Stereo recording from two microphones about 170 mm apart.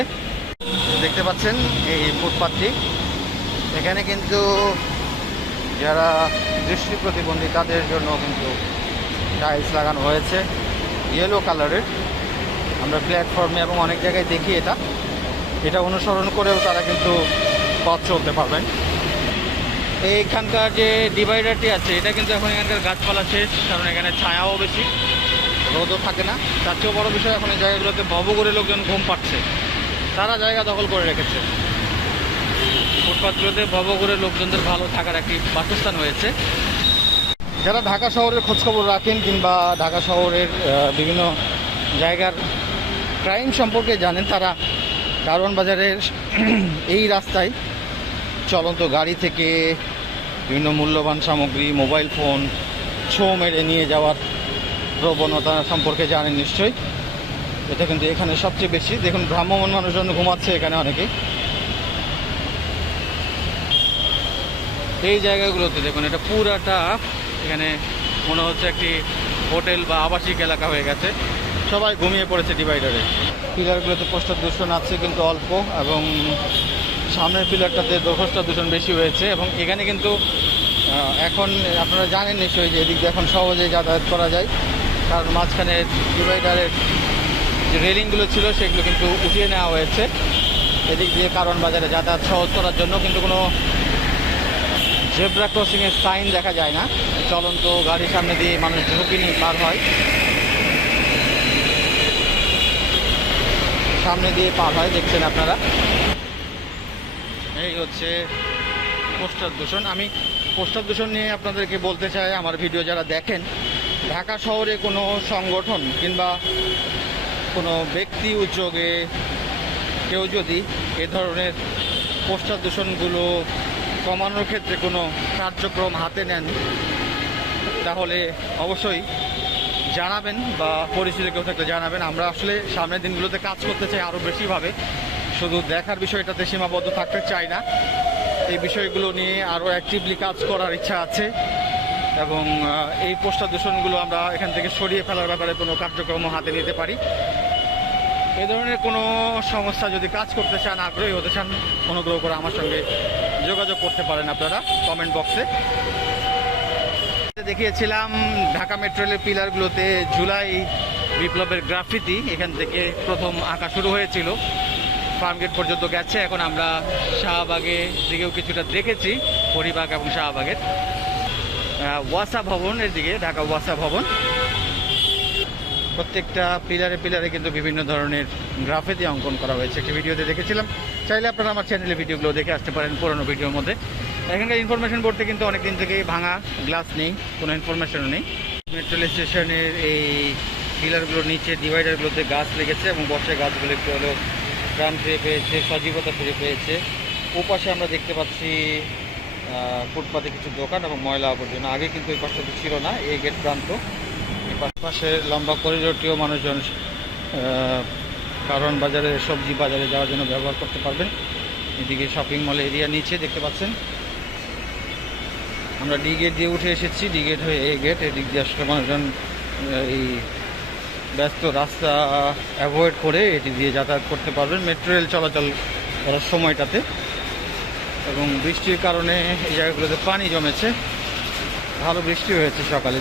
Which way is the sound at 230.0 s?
5° right (ahead or behind).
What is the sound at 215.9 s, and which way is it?
Speech, 30° right (ahead or behind).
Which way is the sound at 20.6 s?
Centre (ahead or behind).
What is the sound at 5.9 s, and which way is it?
Speech, 5° right (ahead or behind).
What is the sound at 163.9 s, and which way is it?
Speech, centre (ahead or behind).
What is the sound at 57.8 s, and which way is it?
Speech, 20° right (ahead or behind).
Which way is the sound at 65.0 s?
5° left (ahead or behind).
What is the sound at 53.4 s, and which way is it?
Speech, 25° right (ahead or behind).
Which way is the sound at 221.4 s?
25° right (ahead or behind).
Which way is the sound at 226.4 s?
35° right (ahead or behind).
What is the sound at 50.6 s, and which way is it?
Speech, 20° right (ahead or behind).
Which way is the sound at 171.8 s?
10° right (ahead or behind).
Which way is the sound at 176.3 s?
20° right (ahead or behind).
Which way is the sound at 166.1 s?
Centre (ahead or behind).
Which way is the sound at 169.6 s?
5° right (ahead or behind).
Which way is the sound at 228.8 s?
20° right (ahead or behind).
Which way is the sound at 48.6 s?
25° right (ahead or behind).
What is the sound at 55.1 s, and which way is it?
Speech, 15° right (ahead or behind).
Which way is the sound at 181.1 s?
30° right (ahead or behind).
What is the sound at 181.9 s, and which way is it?
Speech, 5° right (ahead or behind).